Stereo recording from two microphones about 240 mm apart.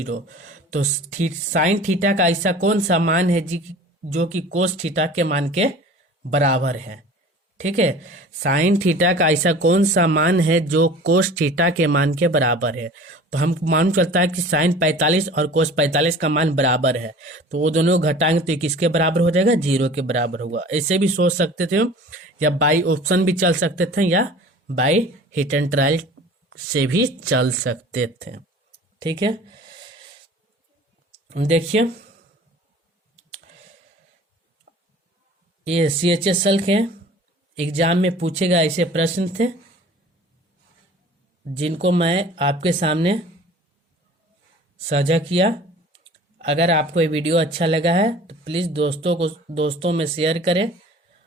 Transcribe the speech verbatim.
Zero. तो sine theta का ऐसा कौन सा मान है जी जो कि कोस थीटा के मान के बराबर है। ठीक है, साइन थीटा का ऐसा कौन सा मान है जो कोस थीटा के मान के बराबर है। तो हम मालूम चलता है कि साइन पैंतालीस और कोस पैंतालीस का मान बराबर है, तो वो दोनों घटाएंगे तो किसके बराबर हो जाएगा, जीरो के बराबर होगा। ऐसे भी सोच सकते थे या बाई ऑप्शन भी चल सकते थे या बाई हिट एंड ट्रायल से भी चल सकते थे। ठीक है, देखिए ये सी एच एस एल के एग्जाम में पूछेगा ऐसे प्रश्न थे जिनको मैं आपके सामने साझा किया। अगर आपको ये वीडियो अच्छा लगा है तो प्लीज़ दोस्तों को दोस्तों में शेयर करें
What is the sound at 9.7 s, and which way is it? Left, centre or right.
Speech, right.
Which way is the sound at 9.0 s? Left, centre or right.
Right.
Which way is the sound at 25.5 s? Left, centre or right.
Right.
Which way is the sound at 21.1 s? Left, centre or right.
Right.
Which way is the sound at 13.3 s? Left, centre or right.
Right.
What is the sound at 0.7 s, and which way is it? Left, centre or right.
Speech, right.